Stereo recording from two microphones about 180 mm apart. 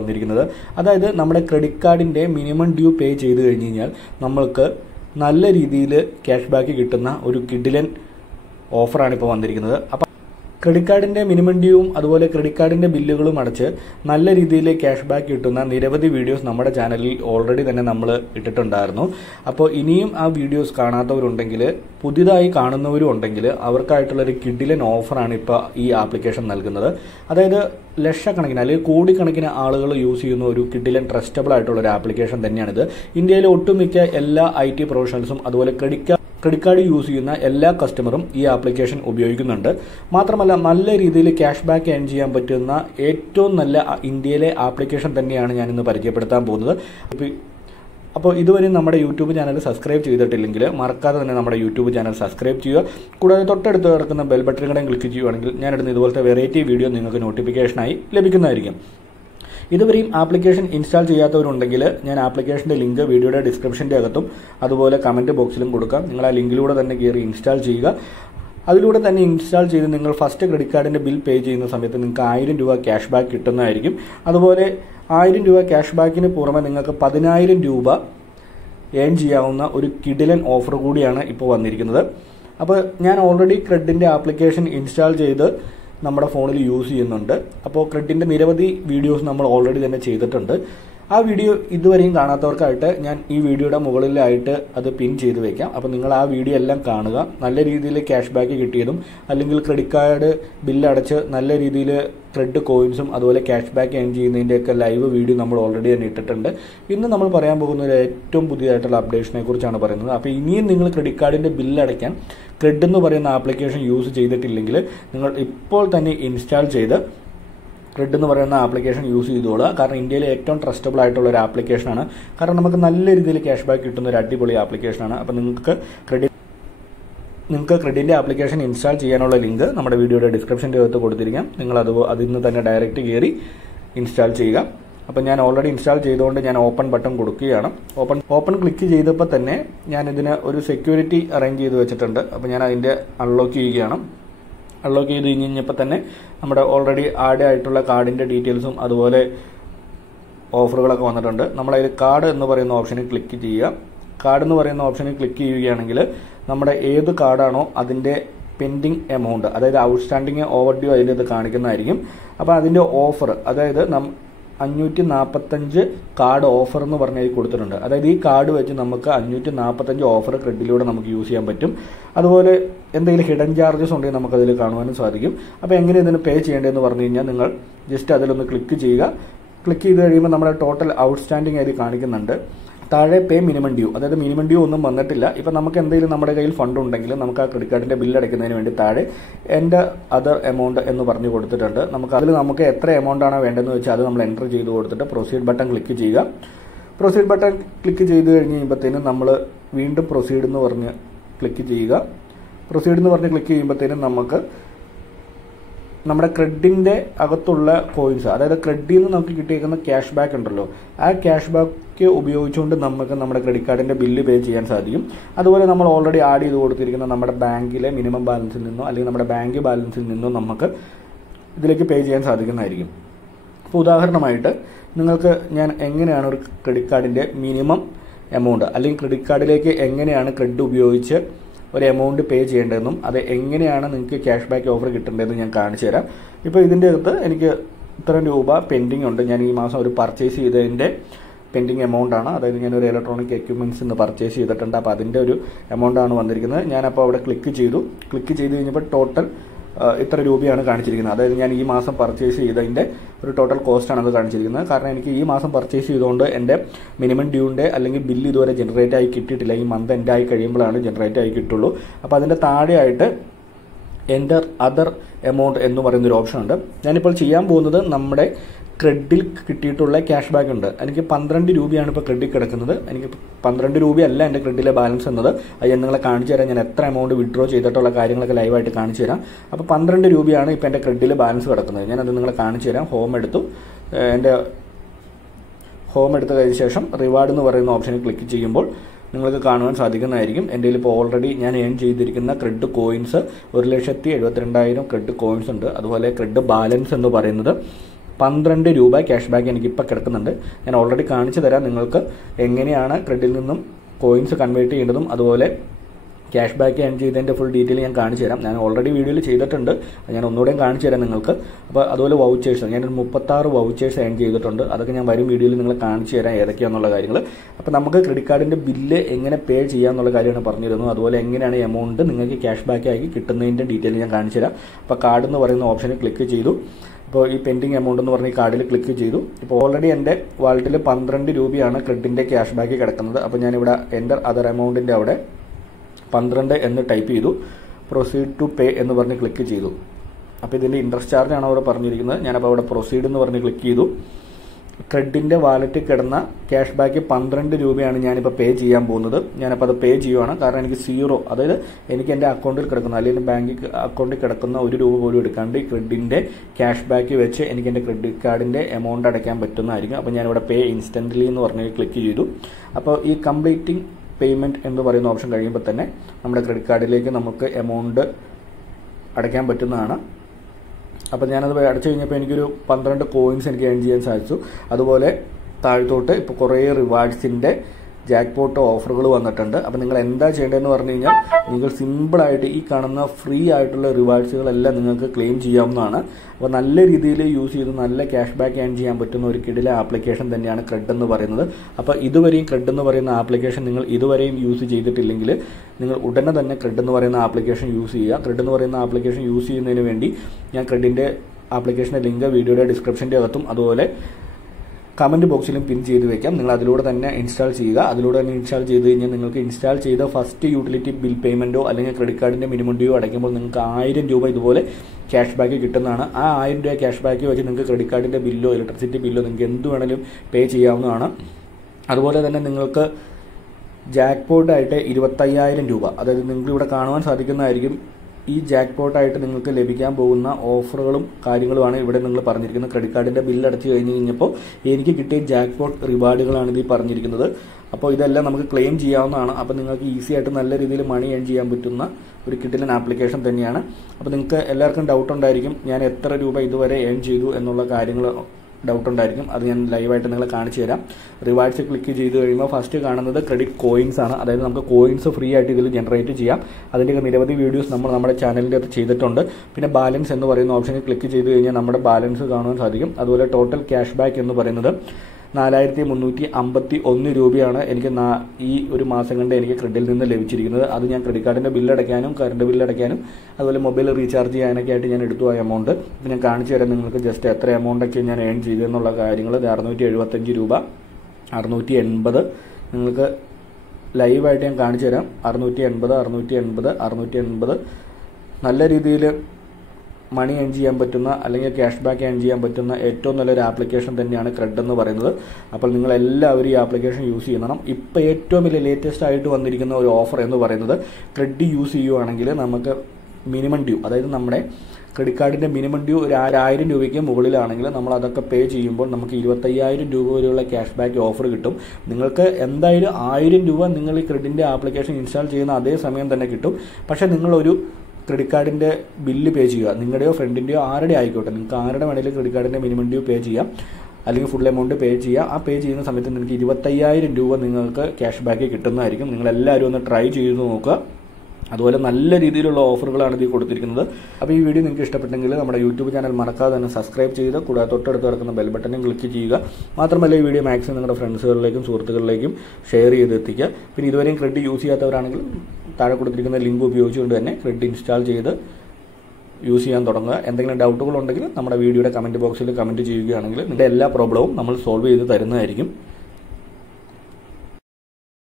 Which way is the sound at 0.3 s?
5° left (ahead or behind).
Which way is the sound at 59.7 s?
10° left (ahead or behind).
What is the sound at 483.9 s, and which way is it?
A man's voice, 10° left (ahead or behind).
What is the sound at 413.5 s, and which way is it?
Speech, 5° left (ahead or behind).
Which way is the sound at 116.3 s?
10° left (ahead or behind).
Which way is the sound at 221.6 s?
10° left (ahead or behind).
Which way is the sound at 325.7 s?
10° left (ahead or behind).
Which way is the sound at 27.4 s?
Centre (ahead or behind).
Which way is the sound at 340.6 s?
10° left (ahead or behind).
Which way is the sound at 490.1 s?
20° left (ahead or behind).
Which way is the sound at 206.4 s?
10° left (ahead or behind).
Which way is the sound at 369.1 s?
10° left (ahead or behind).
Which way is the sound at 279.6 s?
10° left (ahead or behind).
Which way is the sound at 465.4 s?
10° left (ahead or behind).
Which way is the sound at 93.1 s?
Centre (ahead or behind).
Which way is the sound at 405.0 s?
10° left (ahead or behind).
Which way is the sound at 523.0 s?
5° left (ahead or behind).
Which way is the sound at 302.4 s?
10° left (ahead or behind).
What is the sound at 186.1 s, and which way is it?
A man's voice, 10° left (ahead or behind).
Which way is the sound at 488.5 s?
15° left (ahead or behind).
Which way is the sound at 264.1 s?
15° left (ahead or behind).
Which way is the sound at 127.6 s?
5° left (ahead or behind).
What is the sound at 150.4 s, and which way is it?
Speech, 10° left (ahead or behind).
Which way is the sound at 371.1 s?
15° left (ahead or behind).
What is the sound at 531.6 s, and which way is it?
Speech, 10° left (ahead or behind).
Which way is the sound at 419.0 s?
5° left (ahead or behind).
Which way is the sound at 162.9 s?
10° left (ahead or behind).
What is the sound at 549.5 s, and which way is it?
A man's voice, 5° left (ahead or behind).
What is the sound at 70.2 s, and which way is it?
A man's voice, 5° left (ahead or behind).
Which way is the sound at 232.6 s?
10° left (ahead or behind).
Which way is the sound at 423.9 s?
10° left (ahead or behind).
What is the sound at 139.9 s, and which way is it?
Speech, 10° left (ahead or behind).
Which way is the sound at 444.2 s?
10° left (ahead or behind).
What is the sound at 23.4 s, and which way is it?
Speech, 5° left (ahead or behind).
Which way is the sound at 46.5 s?
Centre (ahead or behind).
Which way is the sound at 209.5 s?
10° left (ahead or behind).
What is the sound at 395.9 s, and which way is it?
Speech, 10° left (ahead or behind).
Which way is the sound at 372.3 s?
10° left (ahead or behind).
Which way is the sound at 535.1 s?
10° left (ahead or behind).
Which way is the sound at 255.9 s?
10° left (ahead or behind).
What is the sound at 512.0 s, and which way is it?
Speech, 10° left (ahead or behind).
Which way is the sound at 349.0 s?
10° left (ahead or behind).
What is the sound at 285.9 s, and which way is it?
A man's voice, 15° left (ahead or behind).